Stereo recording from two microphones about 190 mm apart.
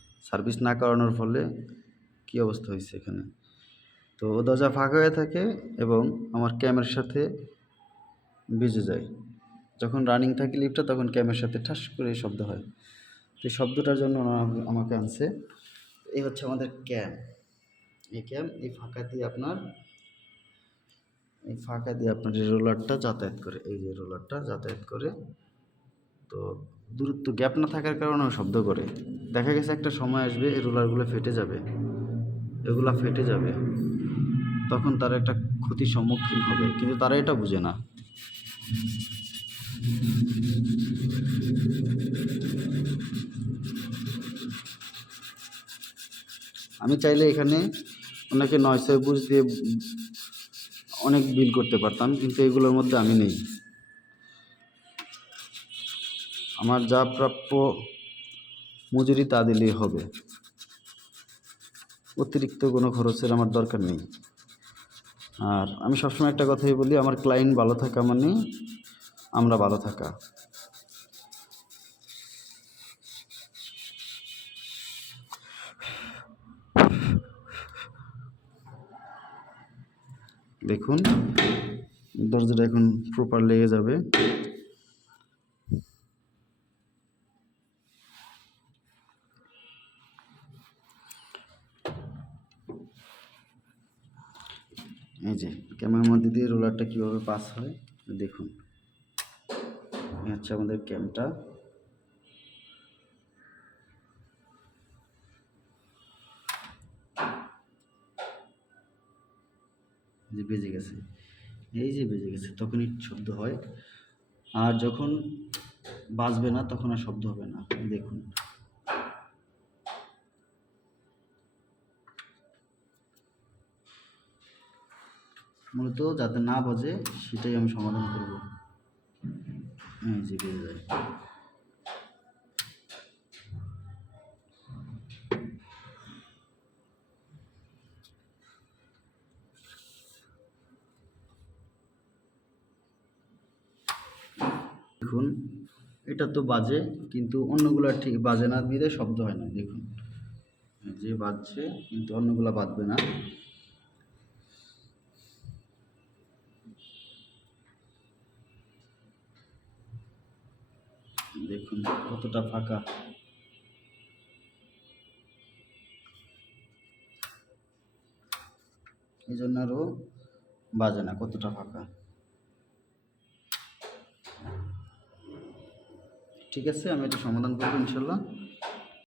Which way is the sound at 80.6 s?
35° left (ahead or behind).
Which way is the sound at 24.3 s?
Centre (ahead or behind).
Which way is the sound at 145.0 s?
Centre (ahead or behind).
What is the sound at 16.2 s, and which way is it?
A man's voice, 5° left (ahead or behind).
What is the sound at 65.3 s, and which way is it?
A man's voice, 25° left (ahead or behind).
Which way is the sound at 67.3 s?
25° left (ahead or behind).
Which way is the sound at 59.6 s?
25° left (ahead or behind).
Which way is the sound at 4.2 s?
Centre (ahead or behind).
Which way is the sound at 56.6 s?
25° left (ahead or behind).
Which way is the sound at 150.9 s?
10° left (ahead or behind).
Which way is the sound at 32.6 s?
10° left (ahead or behind).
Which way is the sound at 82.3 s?
35° left (ahead or behind).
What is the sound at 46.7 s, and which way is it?
A man's voice, 20° left (ahead or behind).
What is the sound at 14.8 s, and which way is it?
Speech, 65° left (ahead or behind).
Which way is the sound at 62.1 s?
20° left (ahead or behind).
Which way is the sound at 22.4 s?
55° left (ahead or behind).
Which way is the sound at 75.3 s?
25° left (ahead or behind).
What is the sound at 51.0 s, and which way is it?
A man's voice, 20° left (ahead or behind).